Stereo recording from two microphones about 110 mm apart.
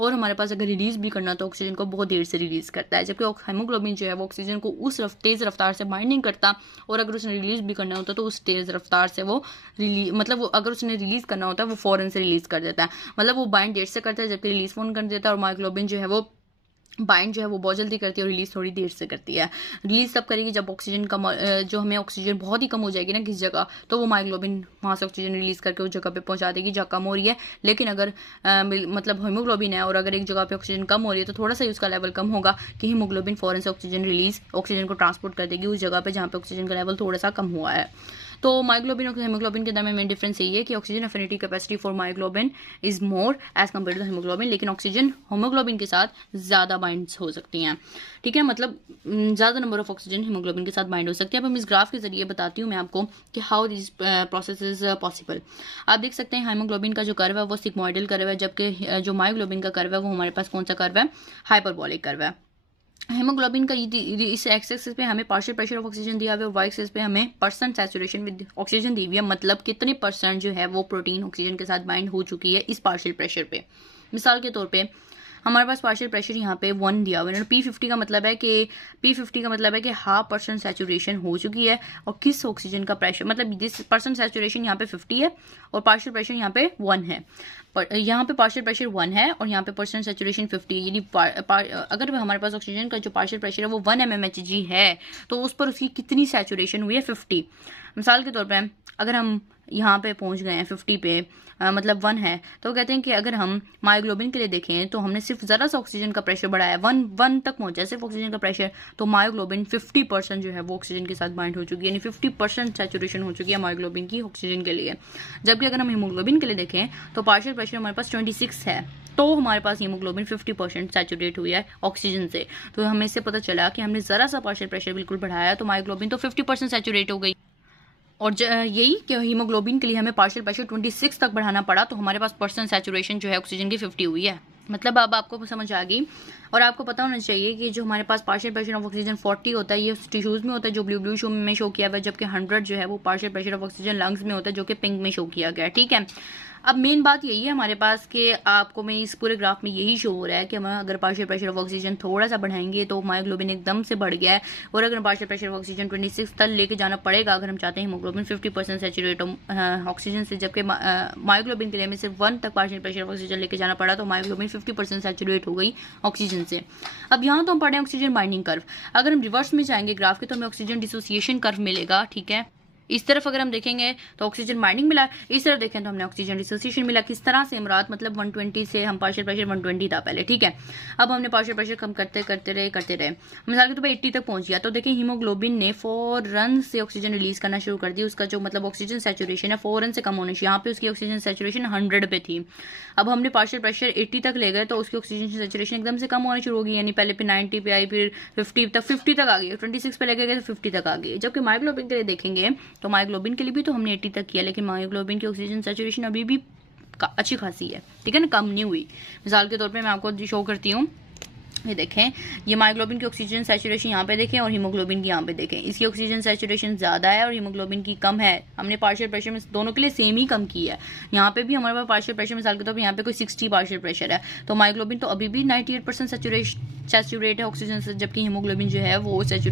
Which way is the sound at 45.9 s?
35° right (ahead or behind).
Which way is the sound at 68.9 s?
30° right (ahead or behind).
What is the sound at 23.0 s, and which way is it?
A woman's voice, 30° right (ahead or behind).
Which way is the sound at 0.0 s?
30° right (ahead or behind).